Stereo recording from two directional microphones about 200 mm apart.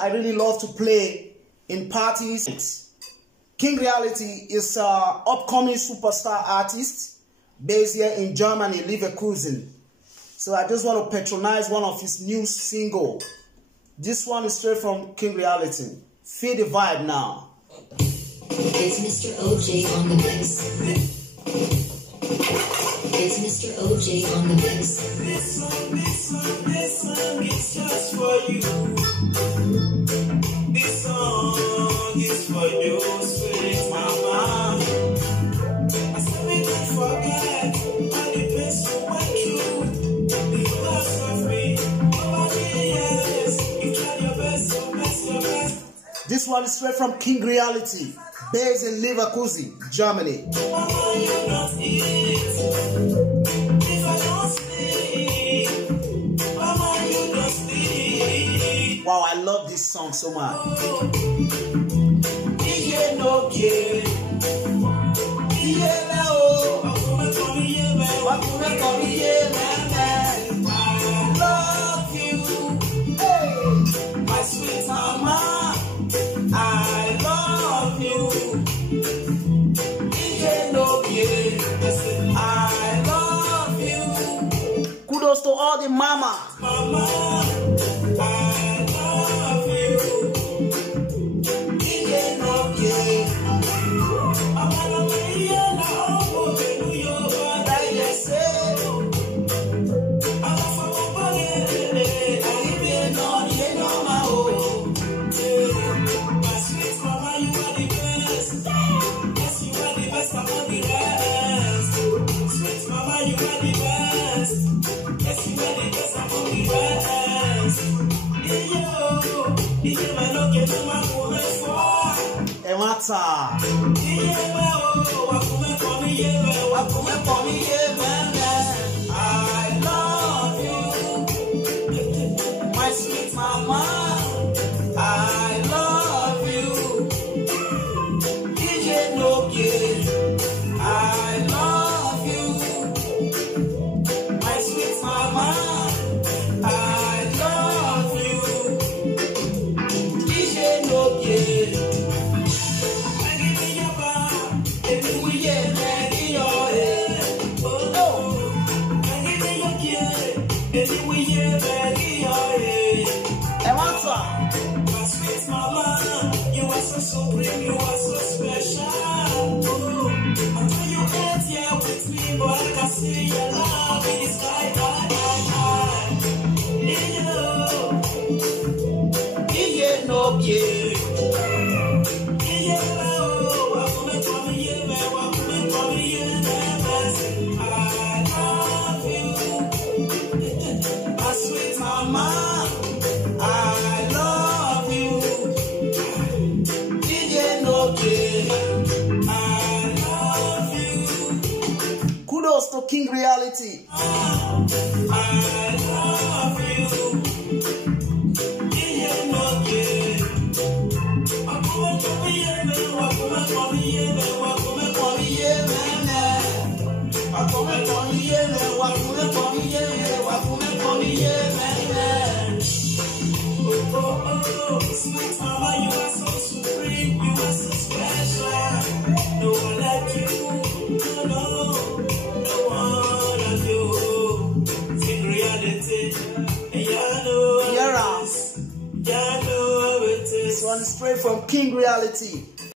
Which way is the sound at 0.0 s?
15° right (ahead or behind).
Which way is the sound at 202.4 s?
15° right (ahead or behind).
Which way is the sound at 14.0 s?
15° right (ahead or behind).